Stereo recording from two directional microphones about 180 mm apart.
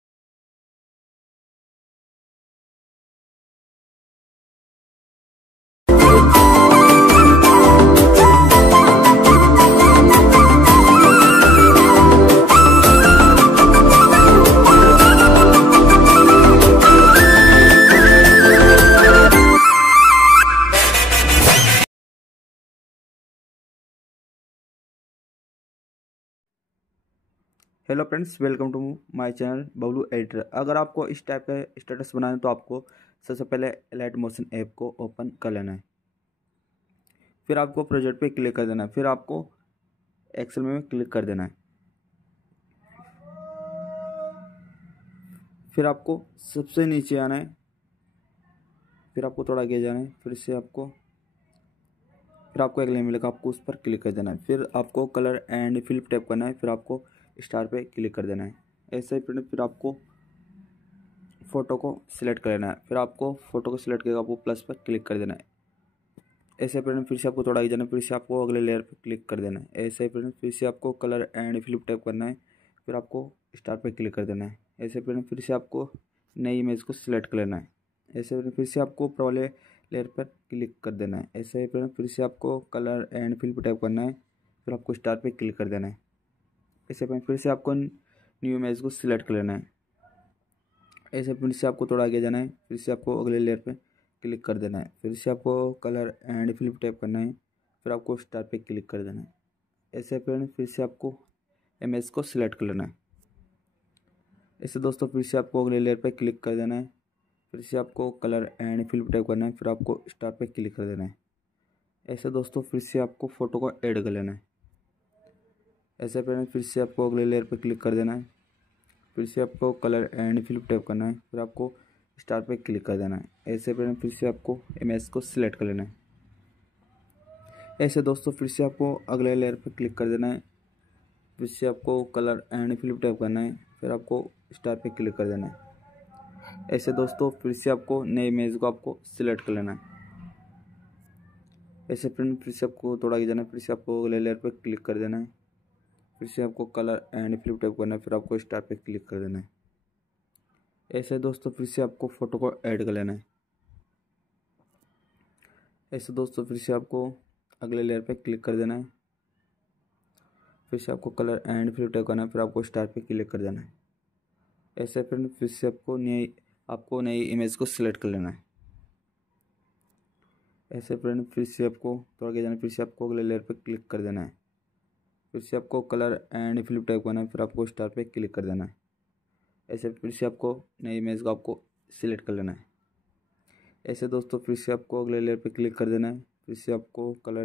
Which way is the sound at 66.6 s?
20° left (ahead or behind).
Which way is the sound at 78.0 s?
20° left (ahead or behind).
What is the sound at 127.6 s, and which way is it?
Speech, 25° left (ahead or behind).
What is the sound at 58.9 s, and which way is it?
Speech, centre (ahead or behind).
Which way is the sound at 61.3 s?
10° left (ahead or behind).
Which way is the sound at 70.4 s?
25° left (ahead or behind).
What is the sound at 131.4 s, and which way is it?
Speech, 30° left (ahead or behind).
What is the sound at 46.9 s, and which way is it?
Speech, 30° left (ahead or behind).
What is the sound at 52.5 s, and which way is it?
Speech, 25° left (ahead or behind).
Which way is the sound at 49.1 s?
30° left (ahead or behind).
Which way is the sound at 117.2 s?
25° left (ahead or behind).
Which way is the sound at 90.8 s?
25° left (ahead or behind).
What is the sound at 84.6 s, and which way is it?
Speech, 15° left (ahead or behind).